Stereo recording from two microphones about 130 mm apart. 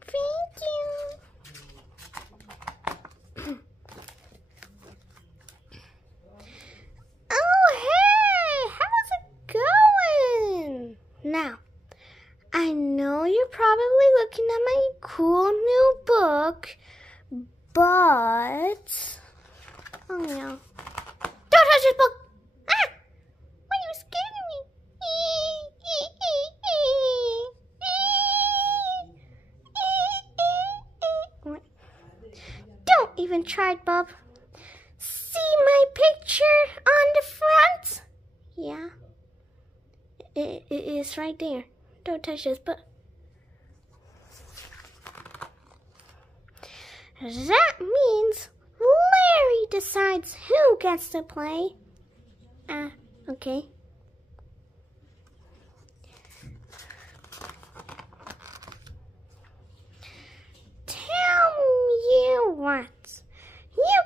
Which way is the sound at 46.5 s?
5° left (ahead or behind).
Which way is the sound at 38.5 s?
5° right (ahead or behind).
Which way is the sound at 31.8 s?
10° left (ahead or behind).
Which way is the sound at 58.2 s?
25° right (ahead or behind).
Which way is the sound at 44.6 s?
15° left (ahead or behind).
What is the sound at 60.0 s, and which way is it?
Cat, centre (ahead or behind).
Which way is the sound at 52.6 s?
10° right (ahead or behind).